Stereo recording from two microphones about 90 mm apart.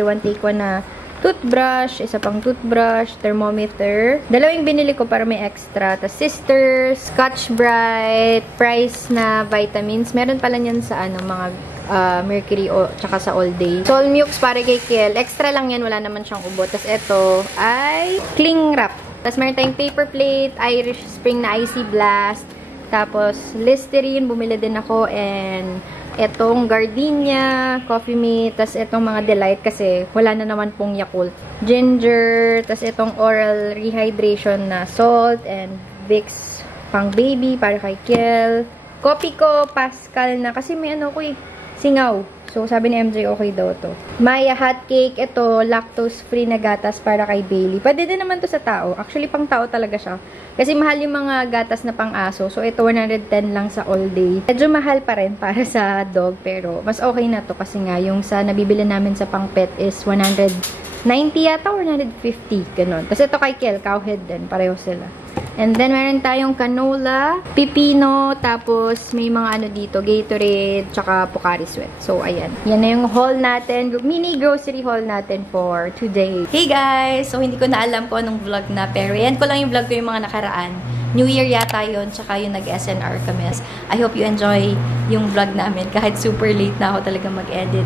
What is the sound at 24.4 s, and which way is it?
A woman's voice, 15° left (ahead or behind).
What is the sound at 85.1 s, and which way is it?
Speech, 10° left (ahead or behind).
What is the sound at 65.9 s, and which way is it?
A woman's voice, 15° right (ahead or behind).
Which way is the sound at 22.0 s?
20° right (ahead or behind).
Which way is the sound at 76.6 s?
Centre (ahead or behind).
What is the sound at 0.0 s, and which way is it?
Speech, 10° right (ahead or behind).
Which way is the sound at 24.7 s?
10° right (ahead or behind).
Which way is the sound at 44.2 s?
20° right (ahead or behind).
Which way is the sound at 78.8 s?
10° right (ahead or behind).